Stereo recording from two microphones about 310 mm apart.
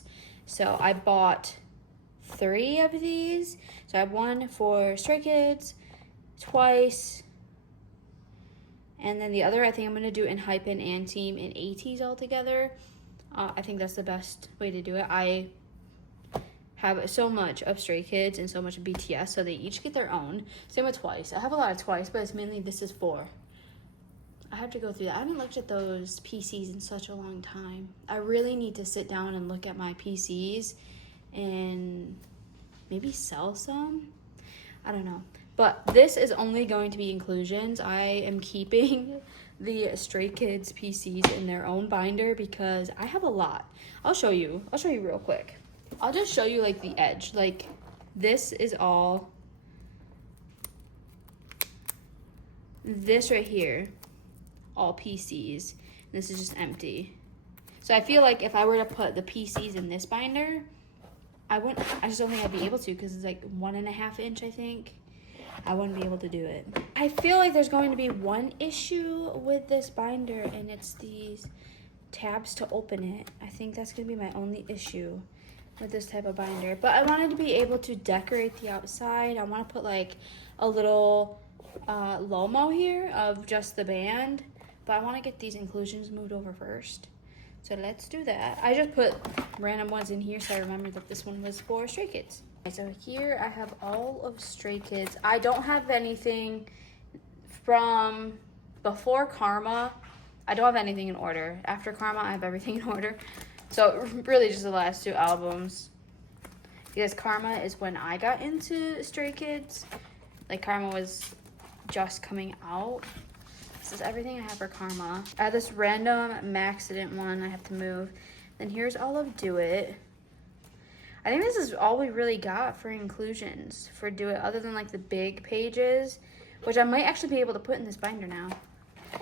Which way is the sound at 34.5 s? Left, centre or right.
Right.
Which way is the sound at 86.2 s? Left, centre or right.
Right.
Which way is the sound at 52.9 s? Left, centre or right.
Right.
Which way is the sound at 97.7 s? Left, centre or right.
Centre.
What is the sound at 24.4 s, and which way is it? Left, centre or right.
A woman's voice, centre.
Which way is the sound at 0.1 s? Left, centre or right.
Centre.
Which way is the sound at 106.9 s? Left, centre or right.
Centre.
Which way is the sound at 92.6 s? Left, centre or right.
Centre.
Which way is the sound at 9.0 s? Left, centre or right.
Right.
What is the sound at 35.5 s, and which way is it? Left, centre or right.
A woman's voice, right.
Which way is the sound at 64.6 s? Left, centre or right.
Right.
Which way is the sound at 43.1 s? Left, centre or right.
Right.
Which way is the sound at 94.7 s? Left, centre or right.
Centre.